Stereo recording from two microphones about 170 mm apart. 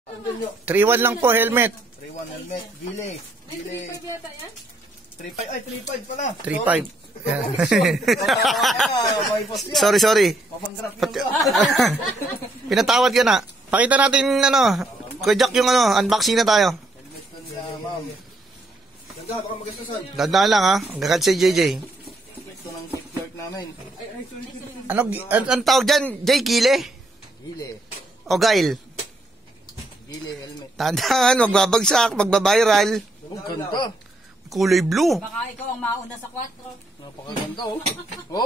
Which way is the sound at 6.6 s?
10° right (ahead or behind).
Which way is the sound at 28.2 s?
Centre (ahead or behind).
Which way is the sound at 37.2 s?
25° left (ahead or behind).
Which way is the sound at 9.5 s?
Centre (ahead or behind).